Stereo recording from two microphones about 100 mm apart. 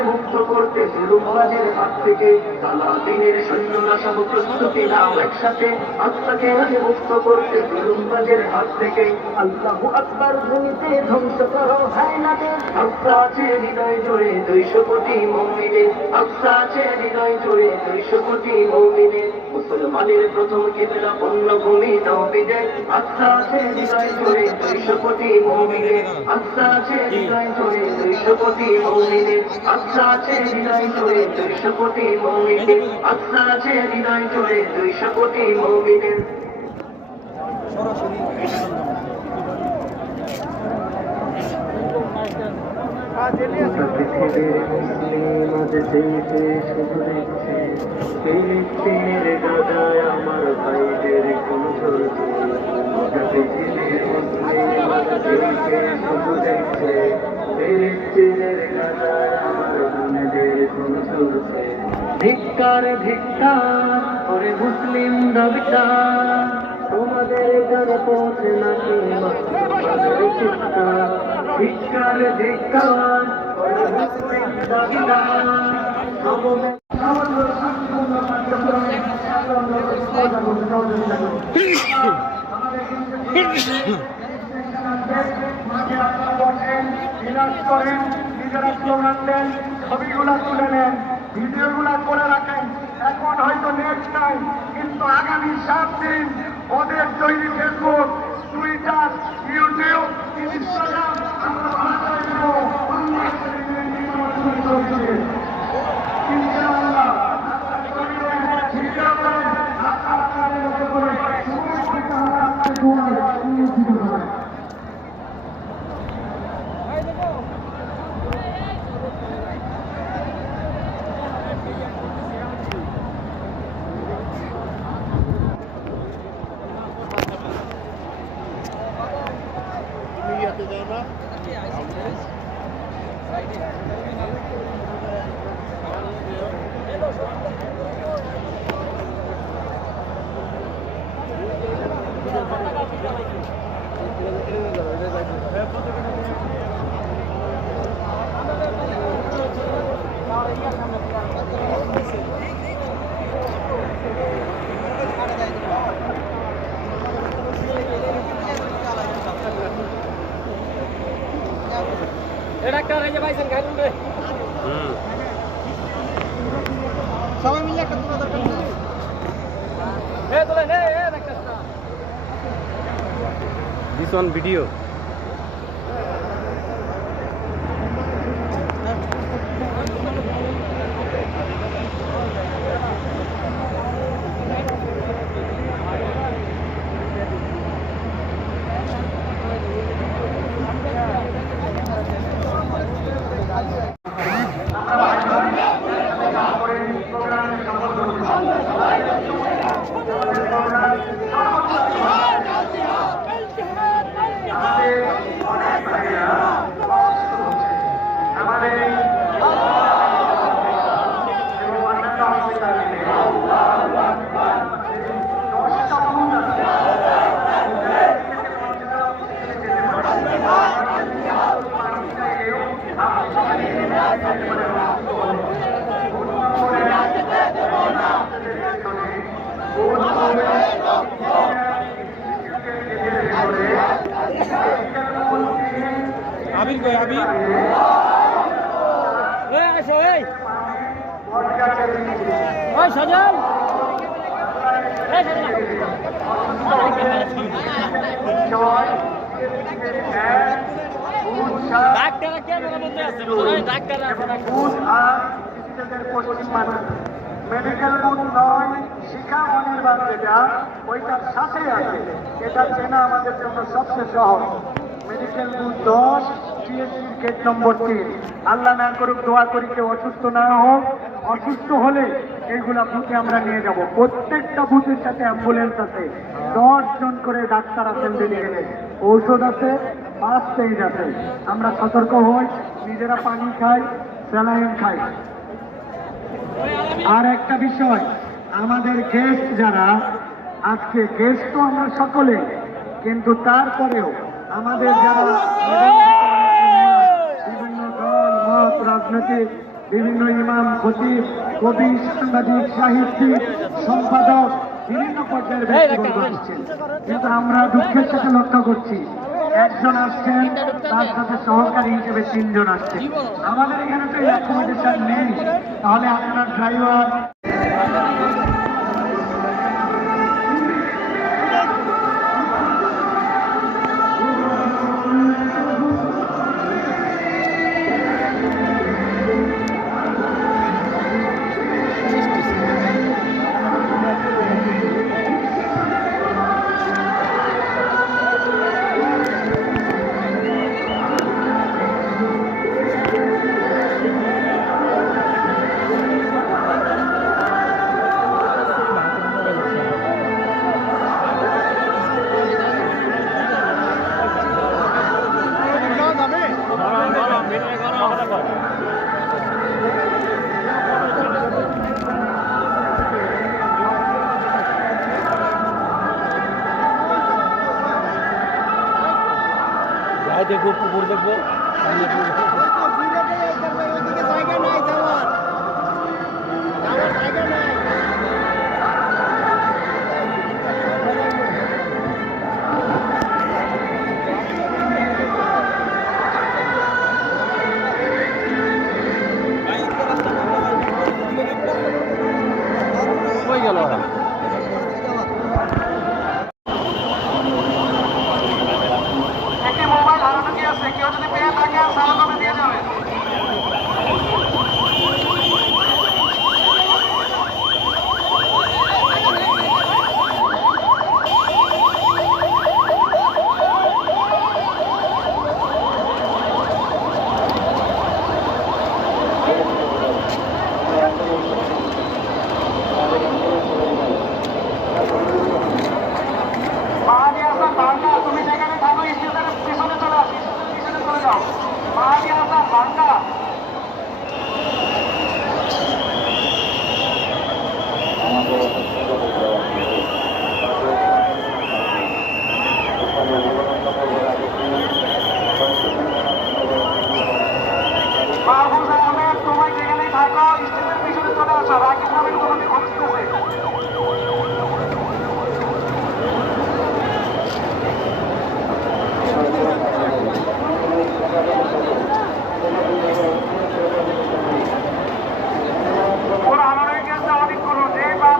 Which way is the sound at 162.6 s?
15° right (ahead or behind).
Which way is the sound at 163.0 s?
30° right (ahead or behind).